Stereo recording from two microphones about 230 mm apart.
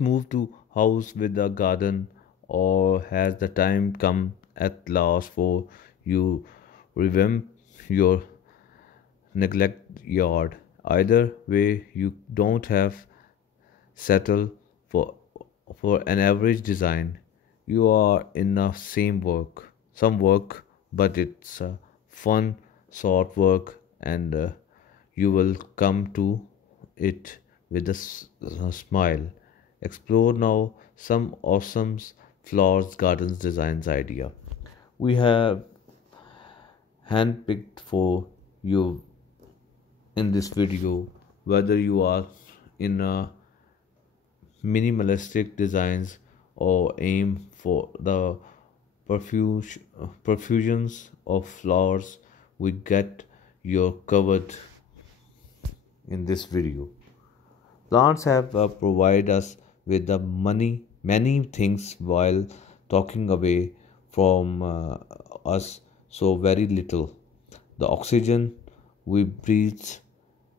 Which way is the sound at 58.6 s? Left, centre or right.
Left.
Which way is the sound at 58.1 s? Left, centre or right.
Centre.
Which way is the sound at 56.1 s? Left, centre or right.
Centre.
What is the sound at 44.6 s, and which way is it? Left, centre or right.
Speech, left.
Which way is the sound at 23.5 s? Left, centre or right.
Left.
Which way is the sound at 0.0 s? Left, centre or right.
Left.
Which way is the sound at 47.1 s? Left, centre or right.
Left.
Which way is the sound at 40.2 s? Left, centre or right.
Centre.